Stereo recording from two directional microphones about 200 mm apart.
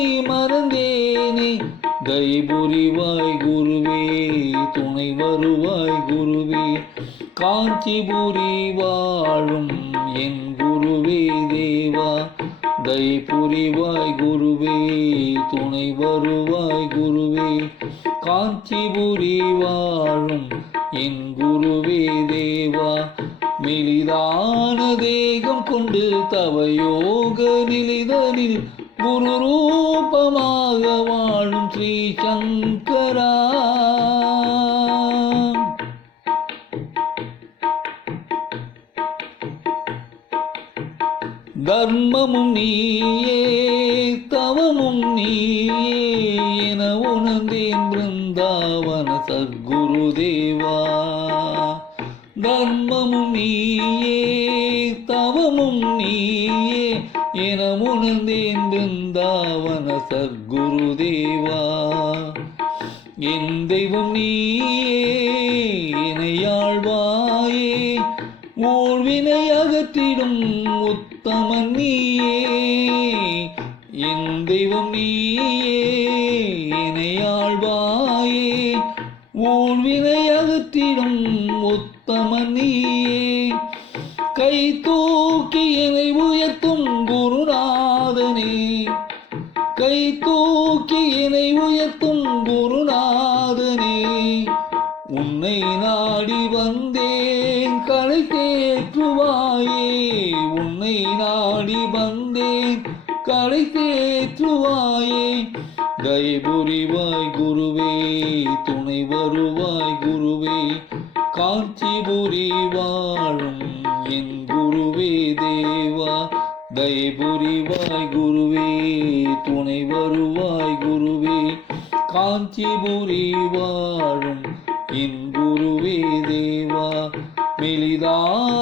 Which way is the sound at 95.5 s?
30° left (ahead or behind).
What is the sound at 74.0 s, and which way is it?
Music, 35° left (ahead or behind).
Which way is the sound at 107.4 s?
30° left (ahead or behind).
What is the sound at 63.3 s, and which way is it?
Music, 30° left (ahead or behind).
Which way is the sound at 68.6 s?
30° left (ahead or behind).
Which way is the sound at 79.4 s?
30° left (ahead or behind).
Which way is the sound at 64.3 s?
30° left (ahead or behind).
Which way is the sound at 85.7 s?
30° left (ahead or behind).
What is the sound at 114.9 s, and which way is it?
Music, 30° left (ahead or behind).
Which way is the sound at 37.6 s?
25° left (ahead or behind).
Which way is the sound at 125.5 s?
25° left (ahead or behind).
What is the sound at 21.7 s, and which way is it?
Music, 25° left (ahead or behind).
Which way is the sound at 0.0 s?
25° left (ahead or behind).